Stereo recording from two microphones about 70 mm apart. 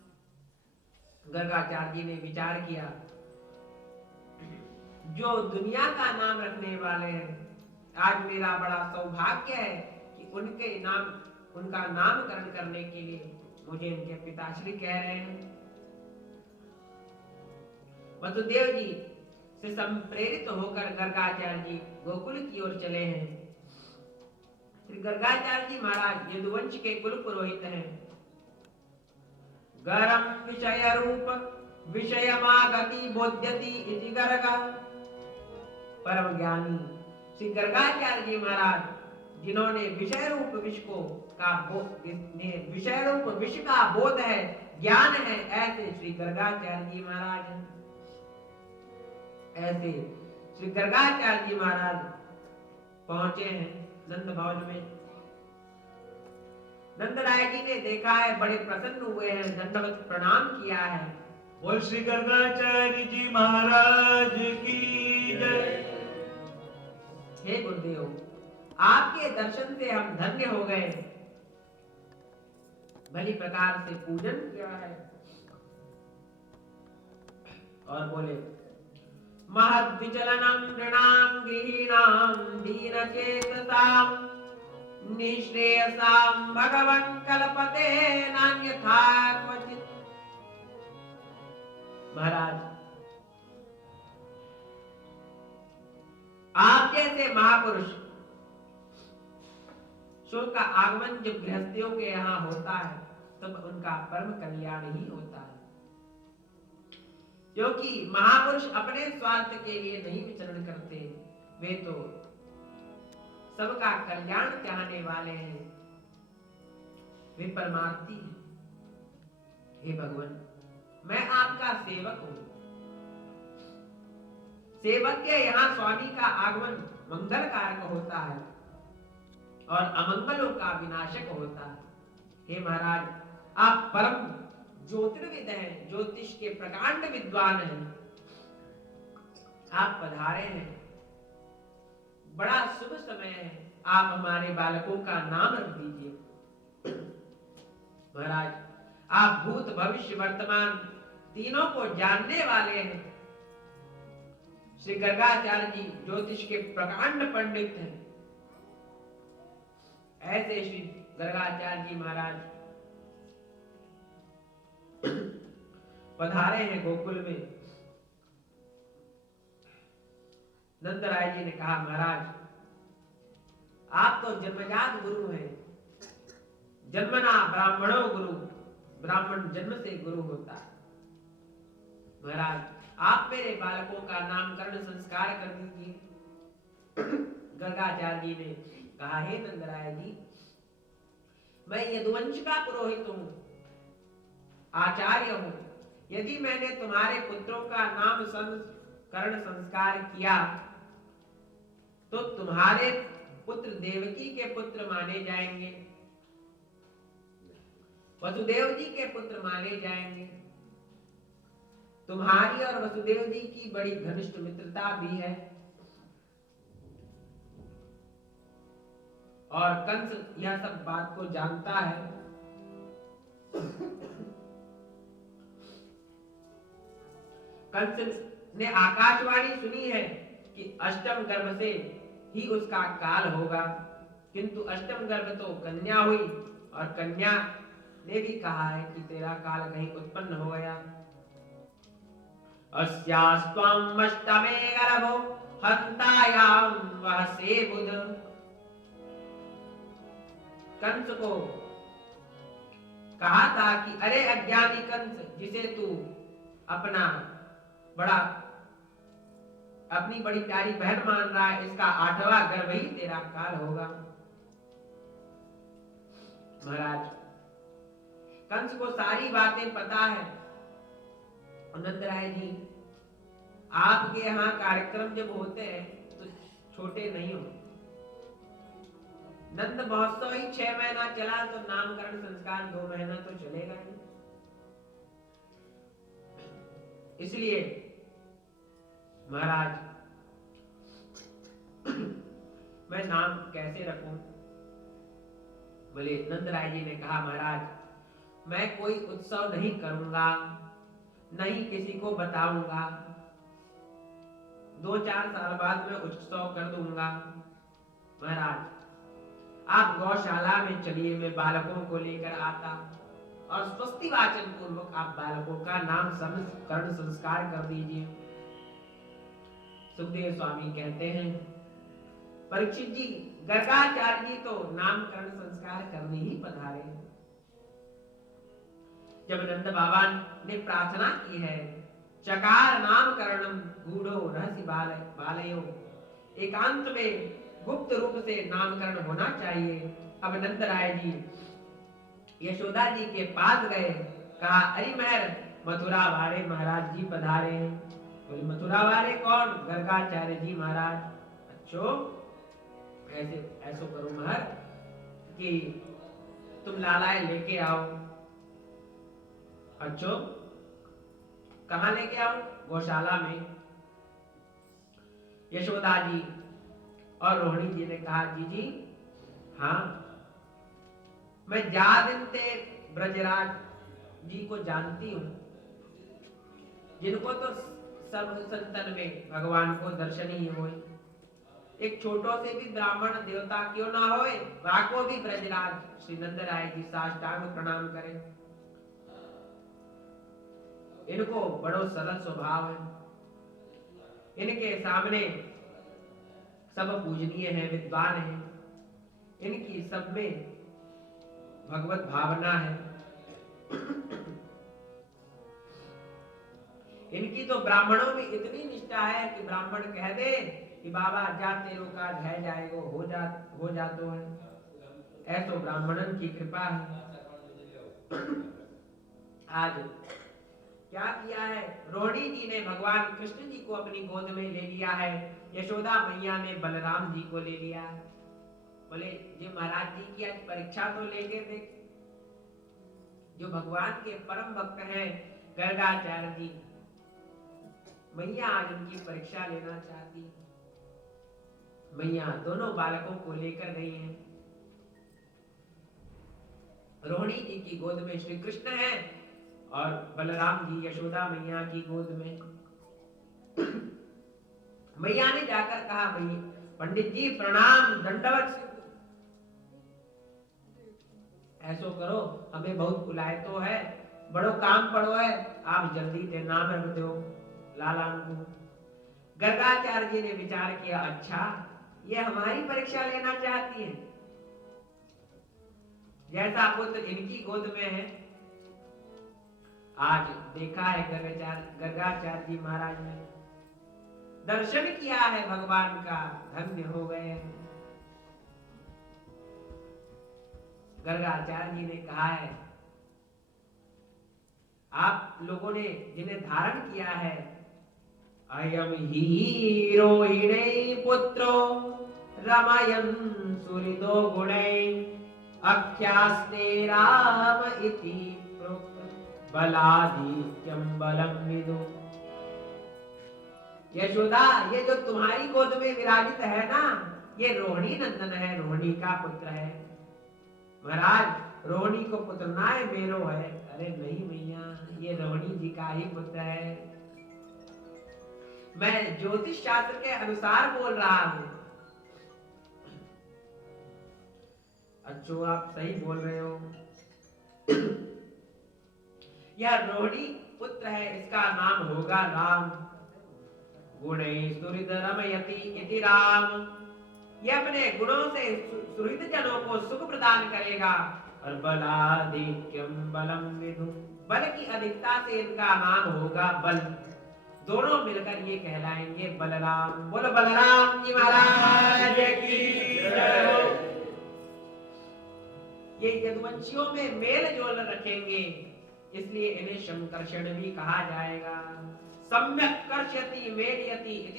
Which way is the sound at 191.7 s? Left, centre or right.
Left.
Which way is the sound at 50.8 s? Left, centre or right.
Left.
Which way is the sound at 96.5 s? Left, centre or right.
Left.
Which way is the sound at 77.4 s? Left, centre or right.
Left.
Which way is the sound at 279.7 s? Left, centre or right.
Left.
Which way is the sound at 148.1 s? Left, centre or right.
Left.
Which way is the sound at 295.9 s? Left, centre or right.
Left.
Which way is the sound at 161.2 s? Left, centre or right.
Left.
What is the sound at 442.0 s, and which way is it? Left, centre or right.
A man's voice, left.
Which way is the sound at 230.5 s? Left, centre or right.
Left.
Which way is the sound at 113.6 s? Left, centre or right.
Left.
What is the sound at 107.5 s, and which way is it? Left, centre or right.
A woman's voice, left.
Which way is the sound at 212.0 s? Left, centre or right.
Left.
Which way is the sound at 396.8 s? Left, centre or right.
Left.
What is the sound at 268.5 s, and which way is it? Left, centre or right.
A man's voice, left.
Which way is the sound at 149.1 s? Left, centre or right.
Left.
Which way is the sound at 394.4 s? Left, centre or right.
Left.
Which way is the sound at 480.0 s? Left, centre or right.
Left.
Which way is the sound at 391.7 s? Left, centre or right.
Left.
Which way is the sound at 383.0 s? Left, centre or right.
Left.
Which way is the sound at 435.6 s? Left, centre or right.
Left.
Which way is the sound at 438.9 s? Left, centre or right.
Left.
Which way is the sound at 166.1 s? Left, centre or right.
Left.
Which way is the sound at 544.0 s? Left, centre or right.
Left.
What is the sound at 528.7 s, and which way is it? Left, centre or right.
Speech, left.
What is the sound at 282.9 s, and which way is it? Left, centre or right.
Speech, left.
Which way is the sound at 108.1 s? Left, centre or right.
Left.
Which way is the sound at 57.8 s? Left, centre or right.
Left.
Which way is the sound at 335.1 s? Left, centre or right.
Left.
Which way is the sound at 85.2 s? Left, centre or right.
Left.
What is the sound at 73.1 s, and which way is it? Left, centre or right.
Music, left.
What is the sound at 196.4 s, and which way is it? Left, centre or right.
Speech, left.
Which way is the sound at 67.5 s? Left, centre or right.
Left.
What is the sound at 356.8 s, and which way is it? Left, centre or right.
Speech, left.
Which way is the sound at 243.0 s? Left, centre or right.
Left.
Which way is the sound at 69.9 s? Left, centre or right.
Left.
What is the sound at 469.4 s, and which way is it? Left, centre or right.
A man's voice, left.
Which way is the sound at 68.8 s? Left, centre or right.
Left.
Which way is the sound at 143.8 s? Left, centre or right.
Left.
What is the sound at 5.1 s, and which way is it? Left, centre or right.
A man's voice, left.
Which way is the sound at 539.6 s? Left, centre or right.
Left.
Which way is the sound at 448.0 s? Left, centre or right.
Left.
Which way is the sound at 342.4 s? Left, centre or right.
Left.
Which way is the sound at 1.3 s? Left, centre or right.
Left.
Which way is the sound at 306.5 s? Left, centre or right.
Left.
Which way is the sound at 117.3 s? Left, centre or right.
Left.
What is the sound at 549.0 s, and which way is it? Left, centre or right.
Speech, left.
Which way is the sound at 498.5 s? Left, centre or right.
Left.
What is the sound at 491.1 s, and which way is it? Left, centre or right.
A man's voice, left.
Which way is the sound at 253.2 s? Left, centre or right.
Left.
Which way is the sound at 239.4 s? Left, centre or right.
Left.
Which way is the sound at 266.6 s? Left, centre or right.
Left.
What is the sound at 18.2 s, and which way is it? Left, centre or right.
Speech, left.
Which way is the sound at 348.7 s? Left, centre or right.
Left.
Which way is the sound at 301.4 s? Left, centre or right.
Left.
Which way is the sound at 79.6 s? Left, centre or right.
Left.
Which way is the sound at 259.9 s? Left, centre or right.
Left.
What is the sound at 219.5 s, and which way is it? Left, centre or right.
A man's voice, left.